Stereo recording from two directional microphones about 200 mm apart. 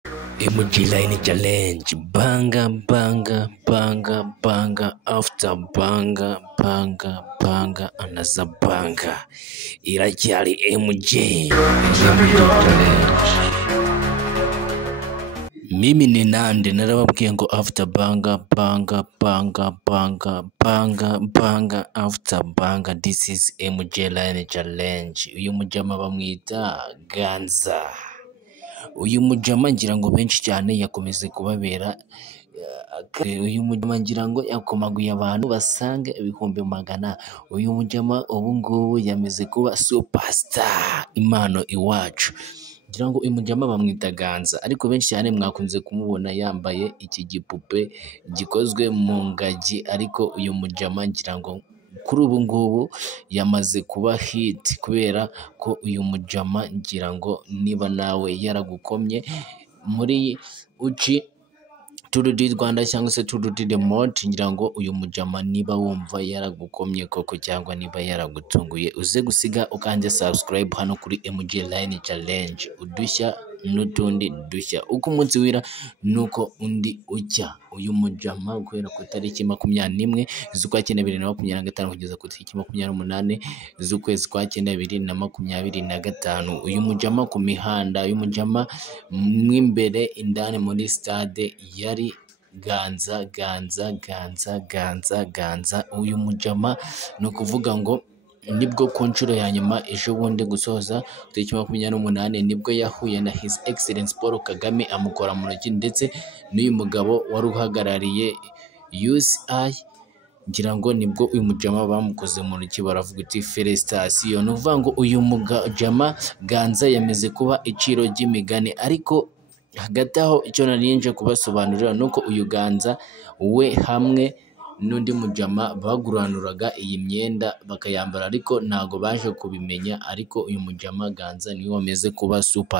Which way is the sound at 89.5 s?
30° right (ahead or behind).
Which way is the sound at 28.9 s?
40° right (ahead or behind).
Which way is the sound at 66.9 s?
35° right (ahead or behind).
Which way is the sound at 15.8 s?
55° right (ahead or behind).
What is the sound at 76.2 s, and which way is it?
Speech, 20° right (ahead or behind).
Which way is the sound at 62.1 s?
35° right (ahead or behind).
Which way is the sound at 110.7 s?
35° right (ahead or behind).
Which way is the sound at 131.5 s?
40° right (ahead or behind).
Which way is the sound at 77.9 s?
5° right (ahead or behind).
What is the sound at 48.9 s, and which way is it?
Speech, 25° right (ahead or behind).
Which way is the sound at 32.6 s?
30° right (ahead or behind).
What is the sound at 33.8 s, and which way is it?
Speech, 25° right (ahead or behind).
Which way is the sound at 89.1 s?
15° right (ahead or behind).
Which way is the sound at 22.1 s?
50° right (ahead or behind).